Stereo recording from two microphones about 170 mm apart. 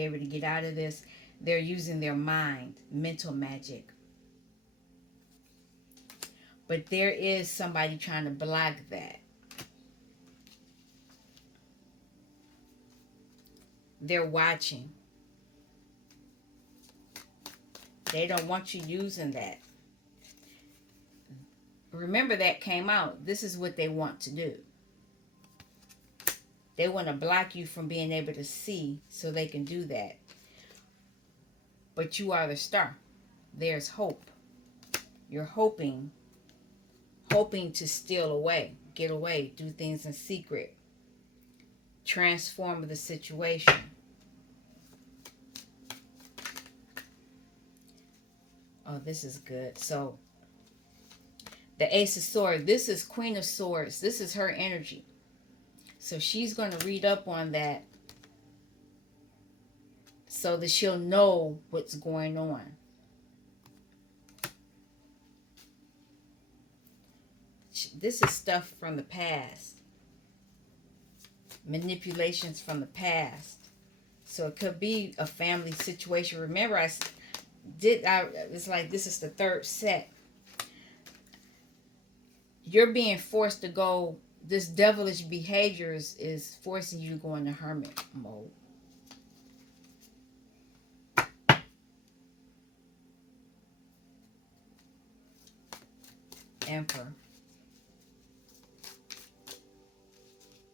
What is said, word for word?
able to get out of this. They're using their mind, mental magic. But there is somebody trying to block that. They're watching. They don't want you using that. Remember that came out. This is what they want to do. They want to block you from being able to see so they can do that. But you are the star. There's hope. You're hoping, hoping to steal away, get away, do things in secret, transform the situation. Oh, this is good. So, the Ace of Swords, this is Queen of Swords. This is her energy. So she's going to read up on that so that she'll know what's going on. This is stuff from the past. Manipulations from the past. So it could be a family situation. Remember, I did, I, it's like this is the third set. You're being forced to go, this devilish behaviors is forcing you to go into hermit mode. Emperor.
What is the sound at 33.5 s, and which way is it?
Speech, 25° left (ahead or behind).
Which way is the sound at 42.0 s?
35° left (ahead or behind).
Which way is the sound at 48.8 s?
30° left (ahead or behind).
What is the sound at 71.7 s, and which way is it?
Speech, 30° left (ahead or behind).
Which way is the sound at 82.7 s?
30° left (ahead or behind).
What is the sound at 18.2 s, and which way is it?
Speech, 30° left (ahead or behind).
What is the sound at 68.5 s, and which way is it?
Speech, 30° left (ahead or behind).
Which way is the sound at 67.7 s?
25° left (ahead or behind).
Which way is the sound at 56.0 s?
25° left (ahead or behind).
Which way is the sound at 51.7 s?
30° left (ahead or behind).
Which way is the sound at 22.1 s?
25° left (ahead or behind).